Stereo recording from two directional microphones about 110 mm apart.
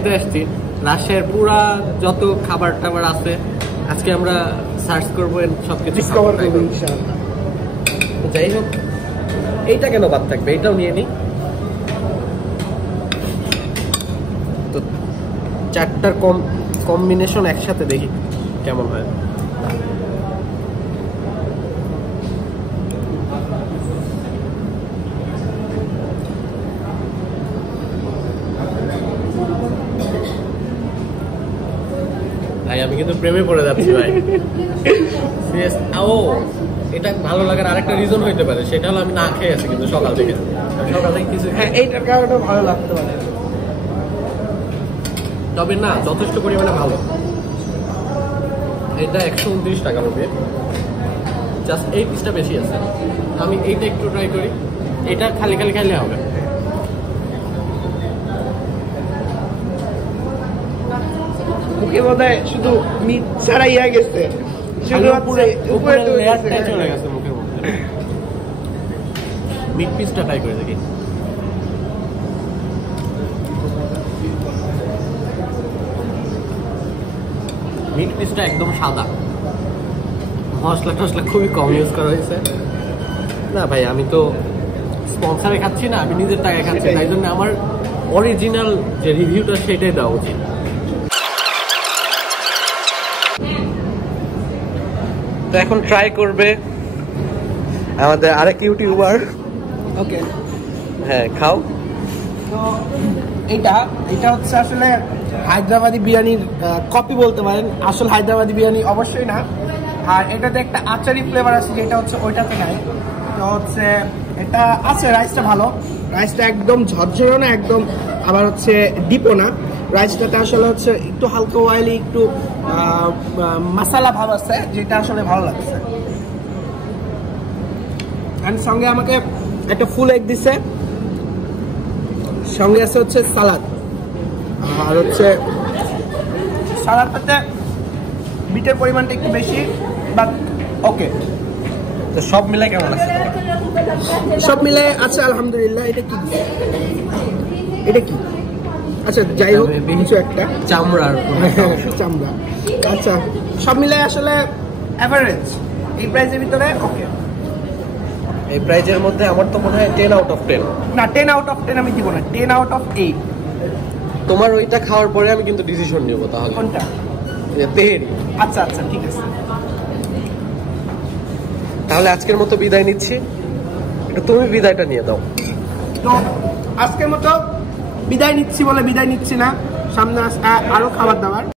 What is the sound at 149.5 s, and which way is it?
Speech, 20° right (ahead or behind).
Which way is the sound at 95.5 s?
15° right (ahead or behind).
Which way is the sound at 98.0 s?
25° right (ahead or behind).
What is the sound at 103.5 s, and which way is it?
Speech, 45° right (ahead or behind).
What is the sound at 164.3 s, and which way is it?
A man's voice, 30° right (ahead or behind).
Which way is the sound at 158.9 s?
20° right (ahead or behind).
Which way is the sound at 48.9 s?
15° right (ahead or behind).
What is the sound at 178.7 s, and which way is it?
A woman's voice, 15° right (ahead or behind).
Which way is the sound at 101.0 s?
20° right (ahead or behind).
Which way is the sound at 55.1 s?
10° right (ahead or behind).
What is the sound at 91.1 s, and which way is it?
Squeal, centre (ahead or behind).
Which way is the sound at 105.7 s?
55° right (ahead or behind).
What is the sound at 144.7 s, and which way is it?
A man's voice, 50° right (ahead or behind).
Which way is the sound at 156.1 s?
15° right (ahead or behind).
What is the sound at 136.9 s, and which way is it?
Speech, 15° right (ahead or behind).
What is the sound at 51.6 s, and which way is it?
A woman's voice, 15° right (ahead or behind).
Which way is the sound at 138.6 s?
20° right (ahead or behind).